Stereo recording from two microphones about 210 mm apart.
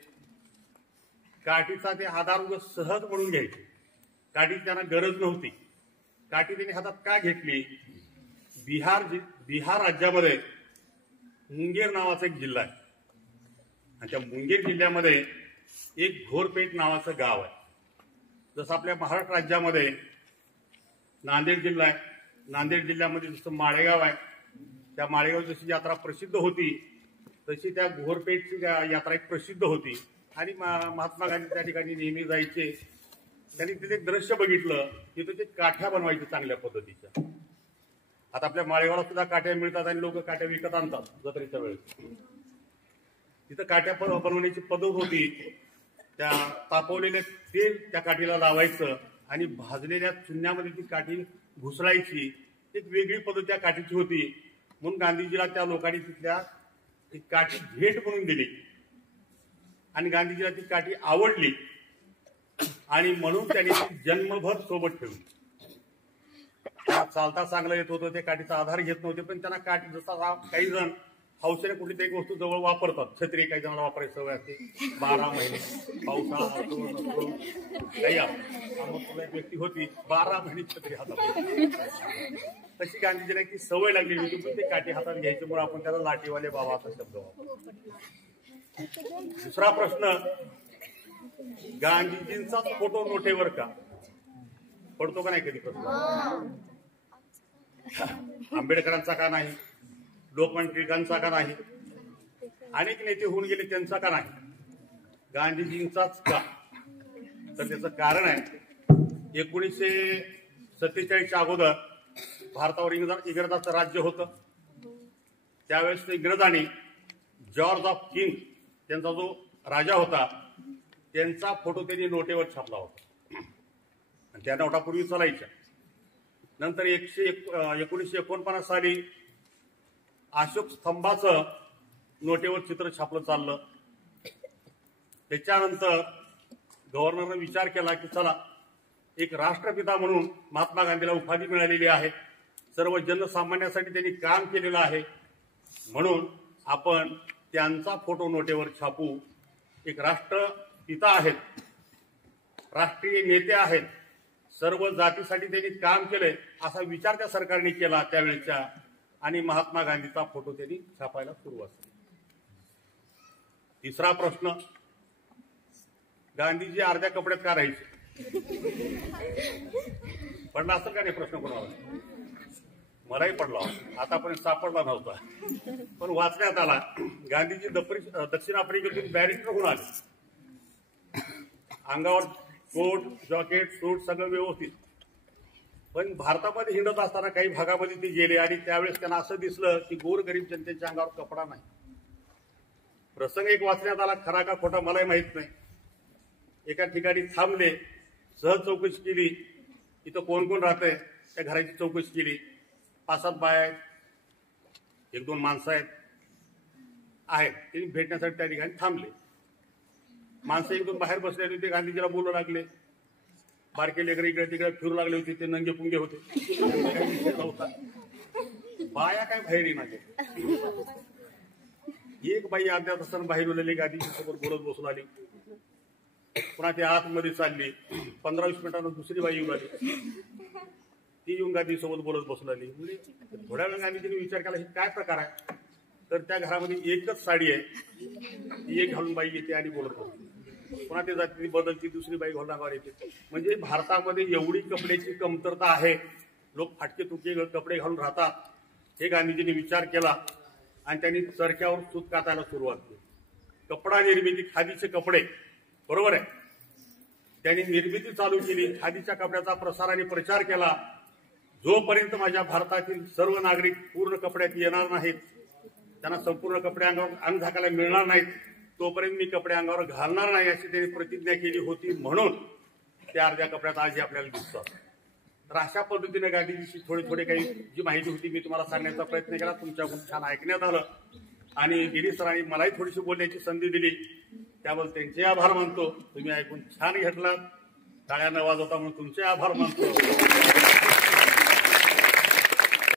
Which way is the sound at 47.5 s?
10° right (ahead or behind).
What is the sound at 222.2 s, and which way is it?
A man's voice, 10° right (ahead or behind).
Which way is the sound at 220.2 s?
35° right (ahead or behind).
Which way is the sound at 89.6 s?
15° right (ahead or behind).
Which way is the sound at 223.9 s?
50° left (ahead or behind).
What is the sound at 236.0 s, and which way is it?
A man's voice, 10° right (ahead or behind).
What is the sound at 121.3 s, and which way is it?
A man's voice, 10° right (ahead or behind).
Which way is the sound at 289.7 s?
50° right (ahead or behind).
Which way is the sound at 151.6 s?
40° left (ahead or behind).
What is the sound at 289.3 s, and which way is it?
Music, 35° right (ahead or behind).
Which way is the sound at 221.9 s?
30° right (ahead or behind).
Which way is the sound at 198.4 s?
10° right (ahead or behind).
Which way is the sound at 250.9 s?
10° right (ahead or behind).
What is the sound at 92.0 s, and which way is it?
A man's voice, 10° right (ahead or behind).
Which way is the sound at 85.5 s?
10° right (ahead or behind).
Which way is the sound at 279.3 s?
10° right (ahead or behind).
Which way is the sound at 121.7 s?
30° right (ahead or behind).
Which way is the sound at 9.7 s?
30° right (ahead or behind).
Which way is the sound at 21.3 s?
30° right (ahead or behind).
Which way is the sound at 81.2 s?
35° right (ahead or behind).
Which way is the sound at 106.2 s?
45° left (ahead or behind).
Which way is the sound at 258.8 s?
10° right (ahead or behind).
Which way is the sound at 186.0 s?
10° right (ahead or behind).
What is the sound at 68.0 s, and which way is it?
A man's voice, 10° right (ahead or behind).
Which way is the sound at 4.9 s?
30° right (ahead or behind).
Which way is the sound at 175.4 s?
35° right (ahead or behind).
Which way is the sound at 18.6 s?
10° right (ahead or behind).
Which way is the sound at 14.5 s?
30° right (ahead or behind).